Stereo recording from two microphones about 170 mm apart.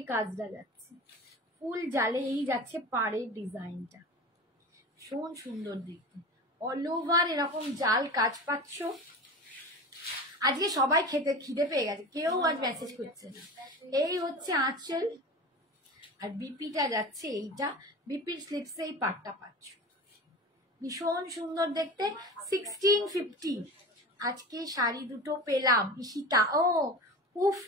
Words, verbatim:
কাজটা যাচ্ছে, ফুল জালেই যাচ্ছে পাড়ের ডিজাইনটা, ভীষণ সুন্দর দেখতে। অল ওভার এরকম জাল কাজ পাচ্ছ। আজকে সবাই খেতে খিদে পেয়ে গেছে, কেউ আজ মেসেজ করছে না। এই হচ্ছে আঁচল, আর বিপিটা যাচ্ছে এইটা, বিপির স্লিপসে এই পাটটা পাচ্ছ, ভীষণ সুন্দর দেখতে। সিক্সটিন ফিফটি আজকে শাড়ি দুটো পেলাম। ঈশিতা, ও উফ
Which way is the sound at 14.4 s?
25° right (ahead or behind).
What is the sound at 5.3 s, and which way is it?
A woman's voice, 20° right (ahead or behind).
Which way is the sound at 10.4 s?
20° right (ahead or behind).